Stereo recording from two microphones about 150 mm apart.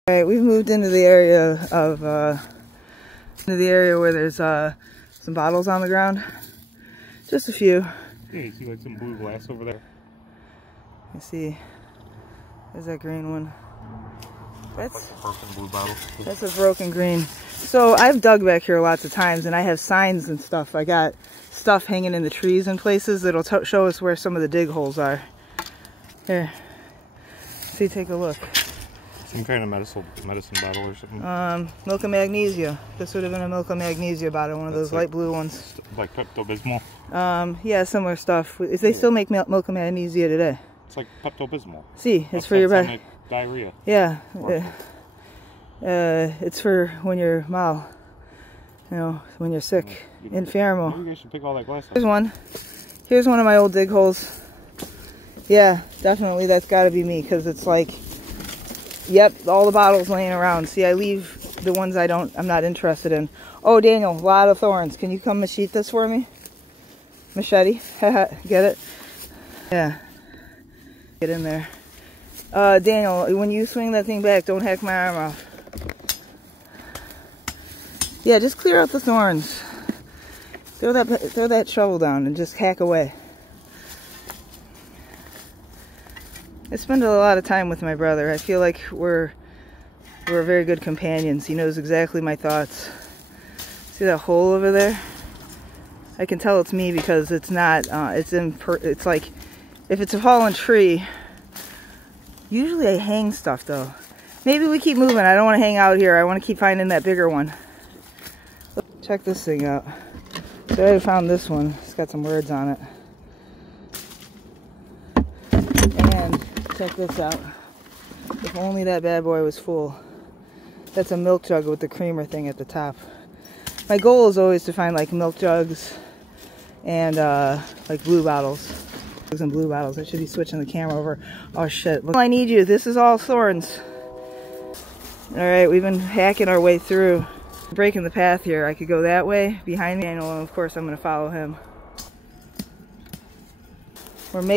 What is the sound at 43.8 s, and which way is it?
Speech, 10° left (ahead or behind).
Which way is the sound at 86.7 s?
5° right (ahead or behind).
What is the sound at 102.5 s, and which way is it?
Speech, 15° right (ahead or behind).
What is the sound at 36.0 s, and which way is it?
Speech, 60° left (ahead or behind).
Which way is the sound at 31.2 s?
5° right (ahead or behind).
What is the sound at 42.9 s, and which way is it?
Speech, 40° left (ahead or behind).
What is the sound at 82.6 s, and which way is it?
Speech, 20° left (ahead or behind).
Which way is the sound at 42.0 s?
10° left (ahead or behind).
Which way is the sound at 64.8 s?
20° right (ahead or behind).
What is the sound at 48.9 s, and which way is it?
Speech, 15° left (ahead or behind).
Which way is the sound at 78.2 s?
25° left (ahead or behind).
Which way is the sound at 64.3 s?
45° right (ahead or behind).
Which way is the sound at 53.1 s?
10° right (ahead or behind).